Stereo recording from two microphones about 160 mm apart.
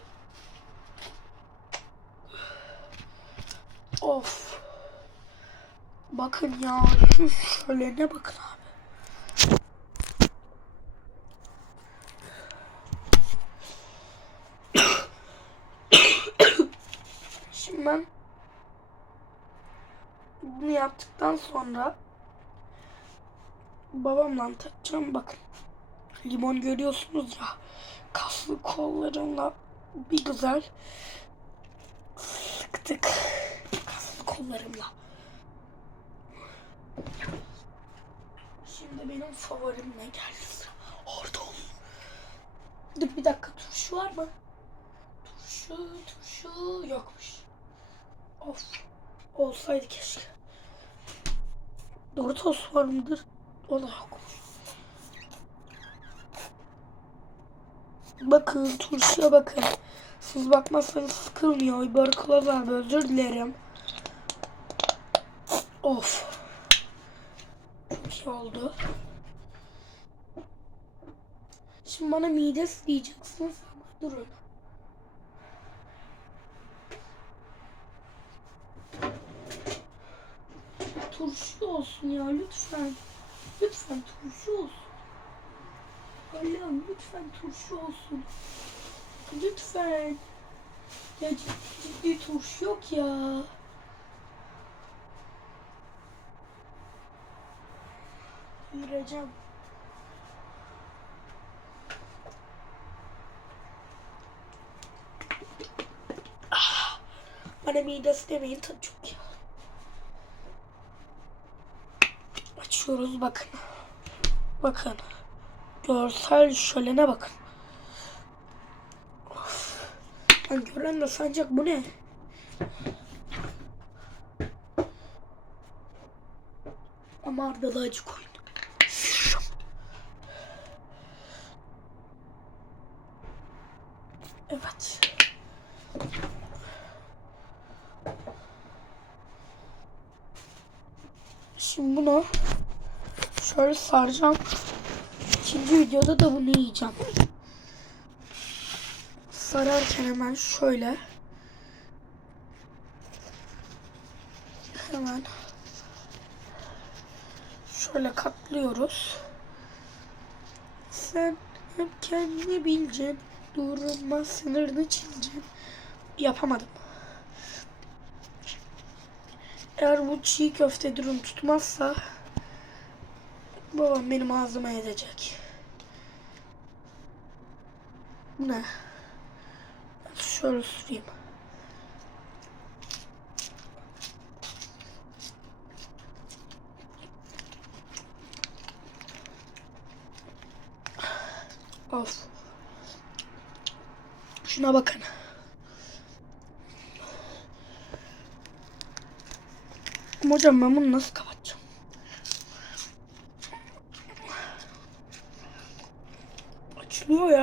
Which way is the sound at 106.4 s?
Centre (ahead or behind).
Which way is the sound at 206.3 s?
10° left (ahead or behind).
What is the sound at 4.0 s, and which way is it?
Speech, 15° left (ahead or behind).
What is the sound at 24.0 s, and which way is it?
A woman's voice, 10° left (ahead or behind).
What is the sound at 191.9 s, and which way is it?
Speech, 25° left (ahead or behind).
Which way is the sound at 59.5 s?
5° left (ahead or behind).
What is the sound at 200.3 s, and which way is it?
Speech, 30° left (ahead or behind).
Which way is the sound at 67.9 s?
20° left (ahead or behind).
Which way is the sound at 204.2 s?
15° left (ahead or behind).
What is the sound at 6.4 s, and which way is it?
Speech, 15° left (ahead or behind).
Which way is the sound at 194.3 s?
30° left (ahead or behind).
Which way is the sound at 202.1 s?
20° left (ahead or behind).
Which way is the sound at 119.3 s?
10° left (ahead or behind).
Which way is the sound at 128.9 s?
10° left (ahead or behind).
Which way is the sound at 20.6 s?
10° left (ahead or behind).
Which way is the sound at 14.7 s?
Centre (ahead or behind).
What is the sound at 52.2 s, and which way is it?
Speech, 10° left (ahead or behind).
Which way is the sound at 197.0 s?
30° left (ahead or behind).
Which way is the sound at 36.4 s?
15° left (ahead or behind).